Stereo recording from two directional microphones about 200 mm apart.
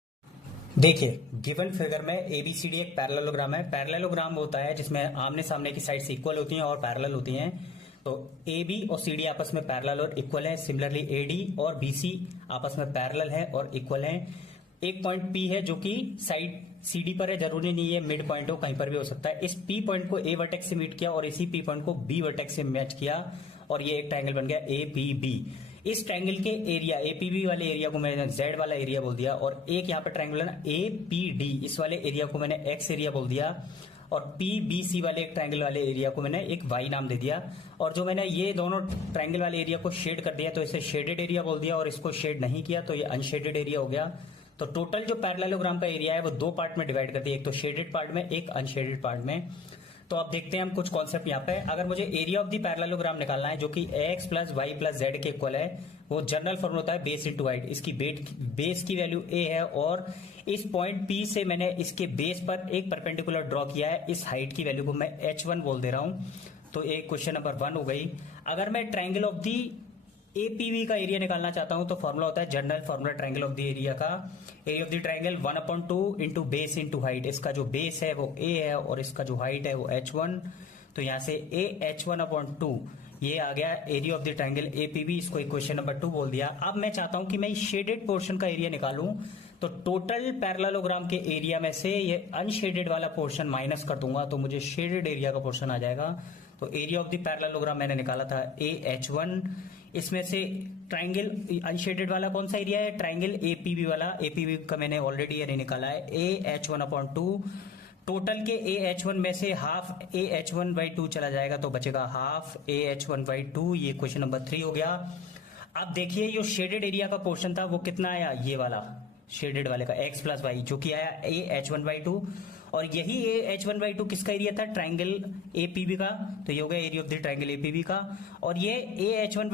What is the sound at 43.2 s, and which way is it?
A man's voice, 25° left (ahead or behind).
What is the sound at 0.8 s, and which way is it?
A man's voice, 20° left (ahead or behind).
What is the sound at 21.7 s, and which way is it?
A man's voice, 30° left (ahead or behind).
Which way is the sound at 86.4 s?
40° left (ahead or behind).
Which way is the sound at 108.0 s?
45° left (ahead or behind).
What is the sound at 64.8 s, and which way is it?
A man's voice, 40° left (ahead or behind).